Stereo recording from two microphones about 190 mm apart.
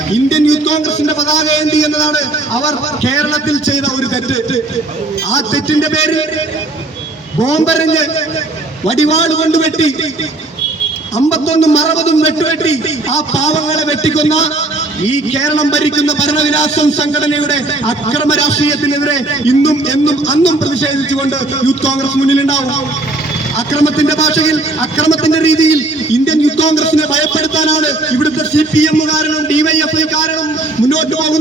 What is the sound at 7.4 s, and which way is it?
A man's voice, 35° left (ahead or behind).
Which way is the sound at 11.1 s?
35° left (ahead or behind).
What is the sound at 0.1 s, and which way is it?
A man's voice, 35° left (ahead or behind).